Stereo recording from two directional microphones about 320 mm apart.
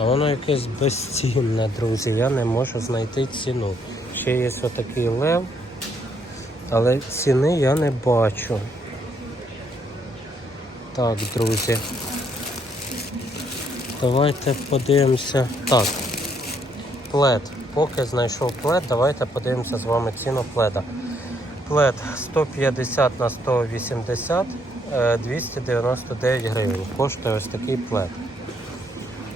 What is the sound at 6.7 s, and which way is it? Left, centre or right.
Speech, centre.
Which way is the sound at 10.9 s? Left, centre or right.
Centre.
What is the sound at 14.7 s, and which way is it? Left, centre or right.
Speech, centre.